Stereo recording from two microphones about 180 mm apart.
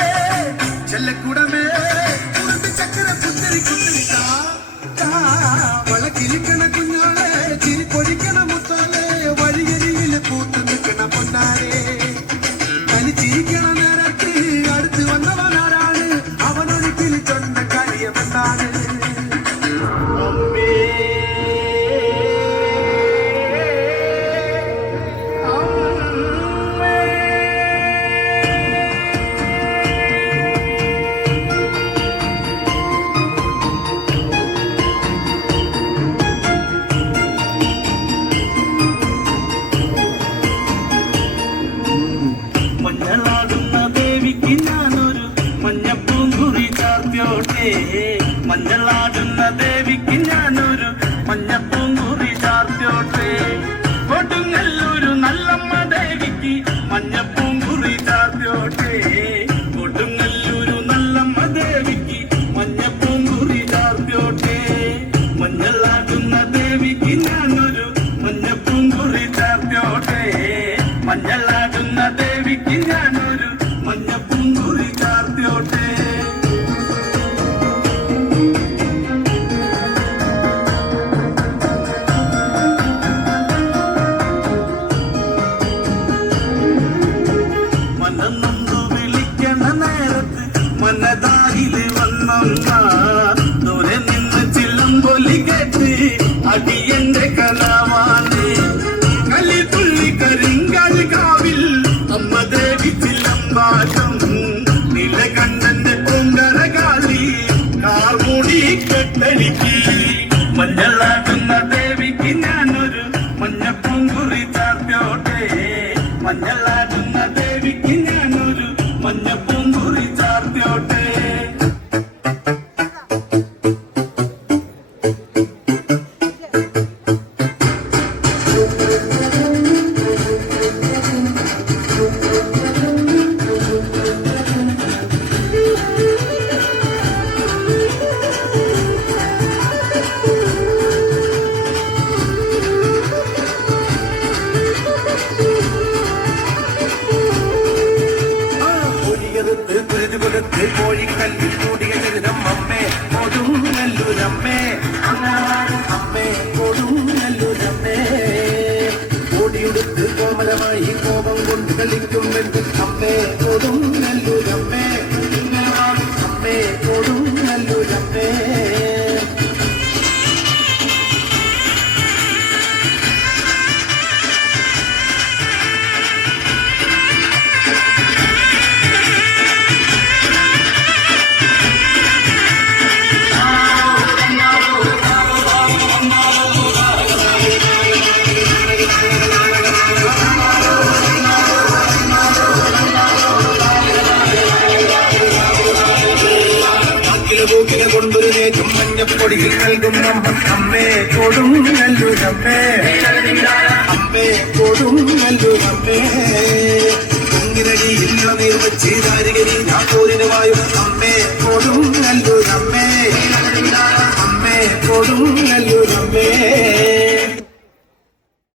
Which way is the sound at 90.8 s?
55° right (ahead or behind).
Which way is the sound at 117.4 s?
45° right (ahead or behind).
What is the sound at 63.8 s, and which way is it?
Music, 60° right (ahead or behind).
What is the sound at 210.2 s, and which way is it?
Music, 55° right (ahead or behind).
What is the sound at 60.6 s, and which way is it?
Music, 45° right (ahead or behind).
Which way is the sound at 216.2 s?
40° right (ahead or behind).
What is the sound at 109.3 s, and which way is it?
Music, 40° right (ahead or behind).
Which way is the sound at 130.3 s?
45° right (ahead or behind).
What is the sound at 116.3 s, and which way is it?
Music, 85° right.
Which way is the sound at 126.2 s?
55° right (ahead or behind).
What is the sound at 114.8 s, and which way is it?
Music, centre (ahead or behind).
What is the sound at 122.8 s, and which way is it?
Music, 45° right (ahead or behind).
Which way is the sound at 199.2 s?
15° right (ahead or behind).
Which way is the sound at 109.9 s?
15° right (ahead or behind).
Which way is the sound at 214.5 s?
55° right (ahead or behind).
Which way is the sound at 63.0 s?
35° right (ahead or behind).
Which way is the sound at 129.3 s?
25° right (ahead or behind).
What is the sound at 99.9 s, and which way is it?
Music, 55° right (ahead or behind).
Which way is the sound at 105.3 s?
60° right (ahead or behind).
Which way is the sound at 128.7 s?
50° right (ahead or behind).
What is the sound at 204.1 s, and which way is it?
Music, 40° right (ahead or behind).